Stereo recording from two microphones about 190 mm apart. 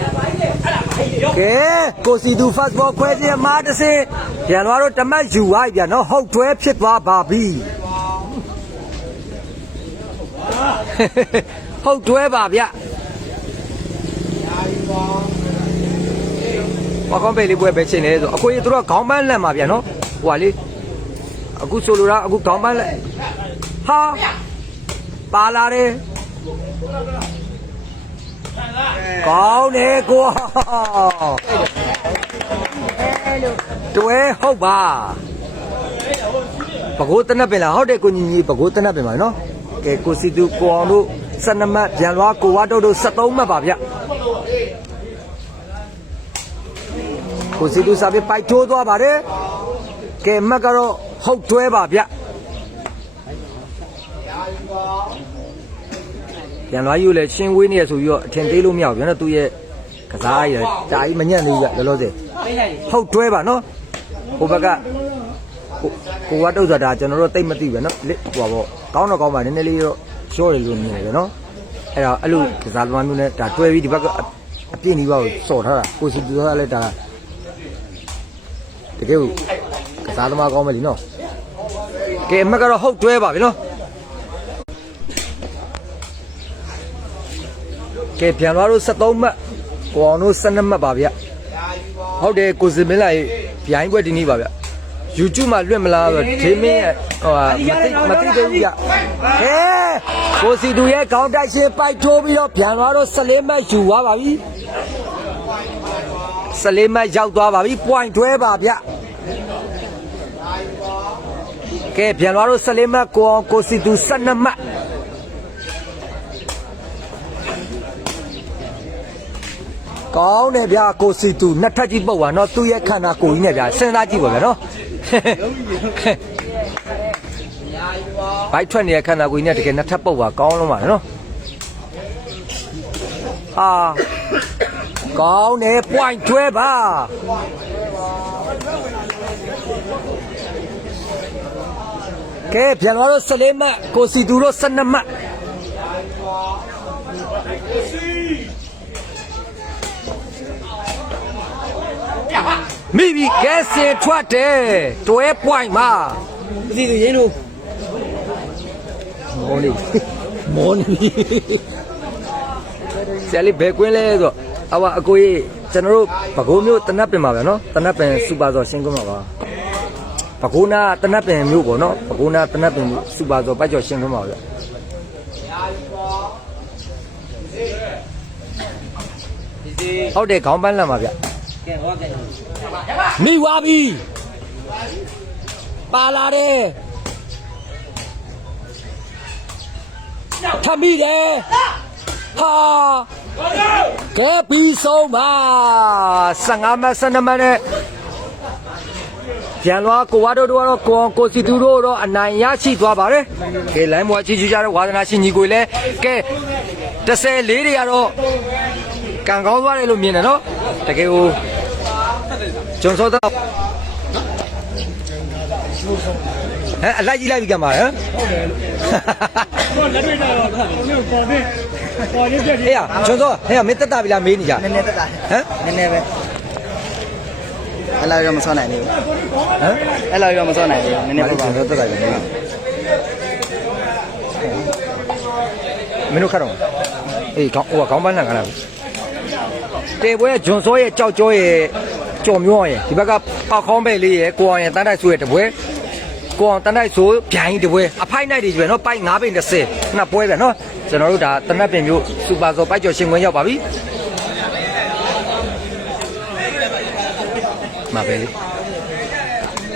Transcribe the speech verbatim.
ကဲကိုစီသူ first ball ခွဲခြင်းအမားတစ်စင်းရန်သွားတော့တမတ်ယူလိုက်ပြန်နော်ဟုတ်တွဲဖြစ်သွားပါပြီဟုတ်တွဲပါဗျဘာကောင်းပဲလေးပွဲပဲချင်းနေဆိုအကိုကြီးတို့ကခေါင်းပန်းလက်မှာဗျနော်ဟိုဟာလေးအခုဆိုလိုတာအခုခေါင်းပန်းလက်ဟာပါလာတယ်ကောင်းတယ်ကိုတွဲဟုတ်ပါပကိုးတနပ်ပင်လားဟုတ်တယ်ကိုညီကြီးပကိုးတနပ်ပင်ပါနော်ကဲကိုစီသူကိုအောင်တို့ဆယ်နှစ်မှတ်ပြန်လွားကိုဝါတို့တို့ဆယ်သုံးမှတ်ပါဗျကိုစီသူစာပြပိုက်ထိုးသွားပါတယ်ကဲမှတ်ကတော့ဟုတ်တွဲပါဗျပြန်လွားယူလဲရှင်းဝေးနေရဆိုပြီးတော့အထင်သေးလို့မရဘူးဗျနော်သူ့ရဲ့ကစားရတာကြီးမညံ့သေးဘူးဗျလောလောဆယ်ဟုတ်တွဲပါနော်ဟိုဘက်ကကိုဝါတုတ်ဆိုတာကျွန်တော်တို့တိတ်မသိပဲနော်ဟိုပါပေါ့ကောင်းတော့ကောင်းပါနည်းနည်းလေးတော့ရှော့တယ်လို့မြင်တယ်နော်အဲ့ဒါအဲ့လိုကစားသမားမျိုးနဲ့ဒါတွဲပြီးဒီဘက်ကအပြည့်နီးပါကိုစော့ထားတာကိုစီသူကလည်းဒါတကယ်ကိုကစားသမားကောင်းမယ်လीနော်ကဲအမှတ်ကတော့ဟုတ်တွဲပါပြီနော်ကဲပြန်သွားလို့ဆယ်သုံးမှတ်ကိုအောင်တို့ဆယ်နှစ်မှတ်ပါဗျဟုတ်တယ်ကိုစင်မင်းလာရေးဗျိုင်းပွဲဒီနေ့ပါဗျ YouTube မှာလွတ်မလားဆိုဒေမင်းဟိုမသိမသိသေးဘူးဗျဟဲကိုစီတူရဲ့ခေါင်းတိုက်ရှင်ပိုက်ထိုးပြီးတော့ပြန်သွားတော့ဆယ်လေးမှတ်ယူသွားပါပြီဆယ်လေးမှတ်ရောက်သွားပါပြီ point တွဲပါဗျကဲပြန်သွားတော့ဆယ်လေးမှတ်ကိုအောင်ကိုစီတူဆယ်နှစ်မှတ်ကောင်းတယ်ဗျာကိုစီတူနှစ်ထပ်ကြီးပုတ်ပါနော်သူ့ရဲ့ခန္ဓာကိုယ်ကြီးနဲ့ဗျာစဉ်းစားကြည့်ပါဗျာနော်ဘိုက်ထွက်နေတဲ့ခန္ဓာကိုယ်ကြီးနဲ့တကယ်နှစ်ထပ်ပုတ်ပါကောင်းလုံးပါနော်အာကောင်းတယ် point တွဲပါကဲပြန်သွားတော့ဆယ်လေးမှတ်ကိုစီတူတို့ဆယ်နှစ်မှတ်မိပြီကဲစင်ထွက်တယ်တွဲ point မှာစီတူရင်းတို့မော်နီမော်နီဆယ်လေးဘယ်ကွင်းလဲဆိုအဝအကိုကြီးကျွန်တော်တို့ပကိုးမျိုးတနပ်ပင်ပါဗျာနော်တနပ်ပင်စူပါဆော်ရှင်းကွင်းပါပါပကိုးနာတနပ်ပင်မျိုးပေါ့နော်ပကိုးနာတနပ်ပင်စူပါဆော်ပတ်ကျော်ရှင်းကွင်းပါဗျာဟုတ်တယ်ခေါင်းပန်းလမ်းပါဗျာမိဝါပြီပါလာတယ်ထမိတယ်ဟာကဲပြီးဆုံးပါဆယ်ငါးမှတ်ဆယ်နှစ်မှတ်နဲ့ပြန်သွားကိုဝါတို့တို့ကတော့ကိုကိုစီတူတို့တော့အနိုင်ရရှိသွားပါတယ်ကဲလိုင်းဘွားချီချူကြတဲ့ဝါသနာရှင်ညီကိုလည်းကဲတစ်ဆယ်လေးတွေကတော့ကံကောင်းသွားတယ်လို့မြင်တယ်နော်တကယ်ကိုကျွန်တော်တော့ဟဲ့အလိုက်ကြီးလိုက်ပြီးကမှာဟမ်ဟုတ်တယ်လို့လက်တွေ့တော့ပေါ်နေပေါ်နေပြည့်တယ်ဟဲ့ကျွန်တော်ဟဲ့မင်းတက်တာပြီလားမေးနေကြနည်းနည်းတက်တာဟမ်နည်းနည်းပဲအဲ့လောက်ရောမစောနိုင်သေးဘူးဟမ်အဲ့လောက်ရောမစောနိုင်သေးဘူးနည်းနည်းပဲပါတက်တာပြီမင်းတို့ခါတော့အေးကောင်းဟိုခေါင်းပန်းလန်ခါလာတေပွဲဂျွန်စောရဲ့ကြောက်ကြောရဲ့ကြော်မျိုးရဲ့ဒီဘက်ကပေါက်ခေါင်းပဲလေးရဲ့ကိုအောင်ရဲ့တန်းတိုက်ဆိုးရဲ့တပွဲကိုအောင်တန်းတိုက်ဆိုးဗျိုင်းတပွဲအဖိုက်နိုင်တွေပဲနော်ပိုက်ငါးပိန်တစ်ဆယ်နှစ်ပွဲပဲနော်ကျွန်တော်တို့ဒါတနက်ပင်မျိုးစူပါဆော်ပိုက်ကျော်ရှင်ခွင်းရောက်ပါပြီမှာပဲ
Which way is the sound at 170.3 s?
10° right (ahead or behind).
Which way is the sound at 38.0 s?
15° right (ahead or behind).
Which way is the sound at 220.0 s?
40° left (ahead or behind).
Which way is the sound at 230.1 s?
5° left (ahead or behind).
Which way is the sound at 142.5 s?
15° right (ahead or behind).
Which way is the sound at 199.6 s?
10° right (ahead or behind).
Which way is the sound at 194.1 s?
25° right (ahead or behind).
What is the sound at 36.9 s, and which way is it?
A man's voice, 5° left (ahead or behind).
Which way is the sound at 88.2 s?
5° left (ahead or behind).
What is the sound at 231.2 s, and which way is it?
Speech, 15° right (ahead or behind).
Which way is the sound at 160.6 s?
30° right (ahead or behind).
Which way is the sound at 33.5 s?
15° right (ahead or behind).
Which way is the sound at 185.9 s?
30° right (ahead or behind).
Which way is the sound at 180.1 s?
Centre (ahead or behind).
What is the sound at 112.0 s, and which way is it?
Speech, centre (ahead or behind).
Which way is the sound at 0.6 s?
Centre (ahead or behind).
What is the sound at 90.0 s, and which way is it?
Speech, 20° right (ahead or behind).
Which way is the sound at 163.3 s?
Centre (ahead or behind).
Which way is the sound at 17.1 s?
5° right (ahead or behind).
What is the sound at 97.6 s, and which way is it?
Speech, 55° right (ahead or behind).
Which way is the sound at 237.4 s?
5° right (ahead or behind).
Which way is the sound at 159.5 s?
15° right (ahead or behind).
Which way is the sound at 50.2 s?
15° right (ahead or behind).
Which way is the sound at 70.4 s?
30° right (ahead or behind).